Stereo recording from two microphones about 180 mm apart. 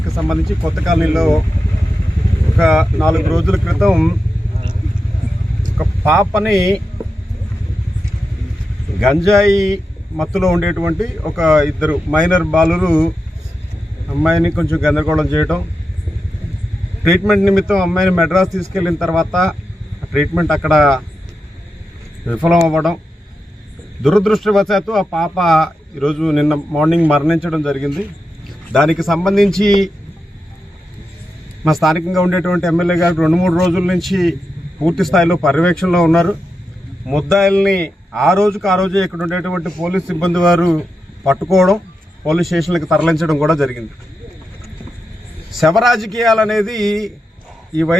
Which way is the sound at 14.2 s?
10° right (ahead or behind).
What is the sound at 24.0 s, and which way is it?
A man's voice, centre (ahead or behind).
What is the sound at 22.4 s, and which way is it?
A man's voice, centre (ahead or behind).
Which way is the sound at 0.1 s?
Centre (ahead or behind).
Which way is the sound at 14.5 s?
5° left (ahead or behind).